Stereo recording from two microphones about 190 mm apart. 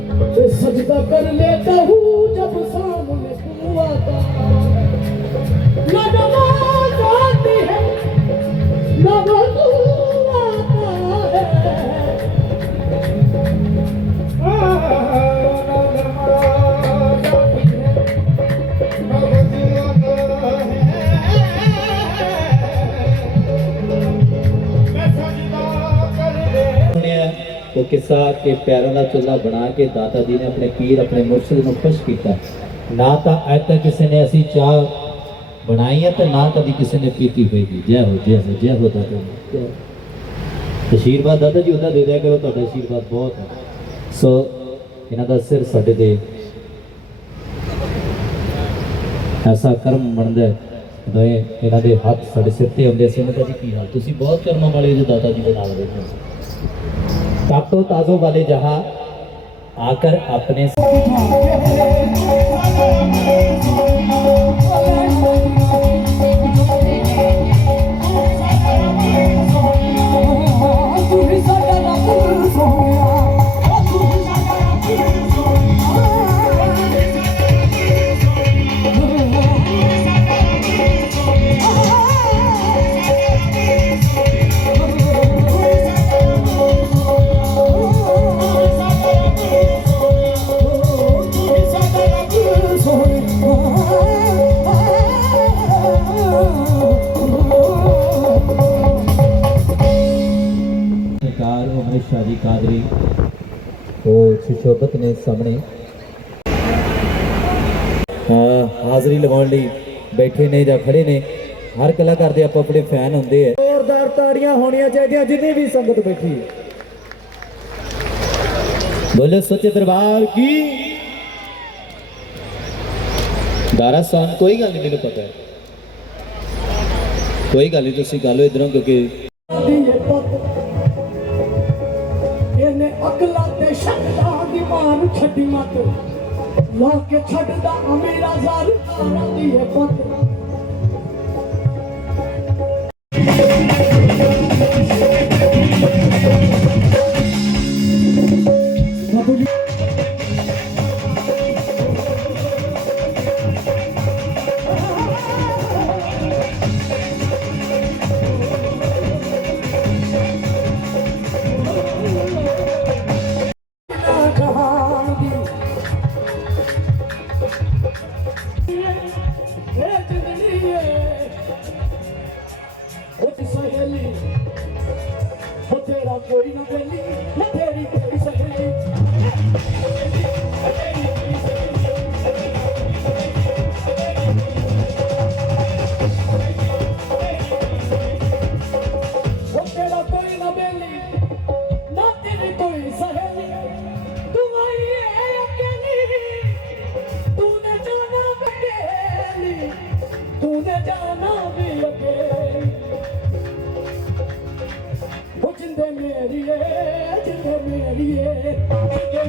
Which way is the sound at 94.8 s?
45° left (ahead or behind).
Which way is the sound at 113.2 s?
60° left (ahead or behind).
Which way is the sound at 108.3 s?
90° left.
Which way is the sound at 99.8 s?
5° left (ahead or behind).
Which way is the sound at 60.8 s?
15° left (ahead or behind).